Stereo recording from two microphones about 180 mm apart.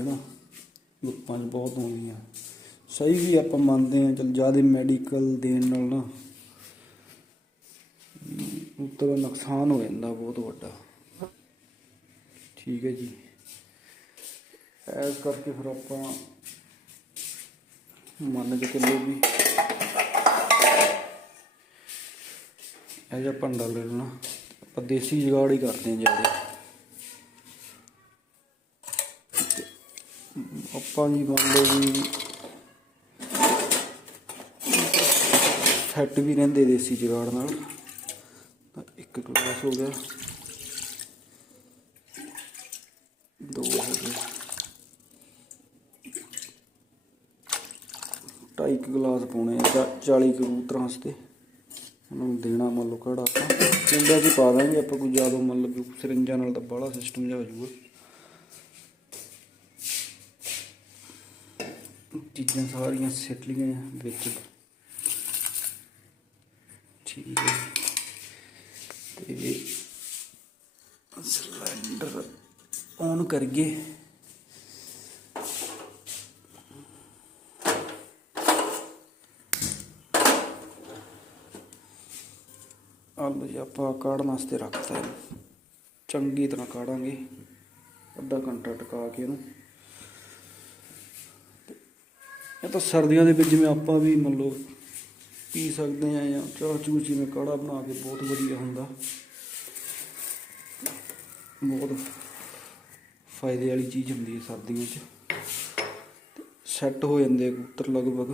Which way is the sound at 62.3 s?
5° right (ahead or behind).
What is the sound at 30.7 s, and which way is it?
Cutlery, 5° left (ahead or behind).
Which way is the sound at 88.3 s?
10° right (ahead or behind).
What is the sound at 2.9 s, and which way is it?
A man's voice, 20° left (ahead or behind).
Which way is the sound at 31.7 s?
15° left (ahead or behind).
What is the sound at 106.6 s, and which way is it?
Speech, centre (ahead or behind).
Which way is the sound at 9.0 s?
20° right (ahead or behind).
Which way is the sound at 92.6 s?
5° left (ahead or behind).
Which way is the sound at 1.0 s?
30° left (ahead or behind).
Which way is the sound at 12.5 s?
10° right (ahead or behind).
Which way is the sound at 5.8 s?
10° left (ahead or behind).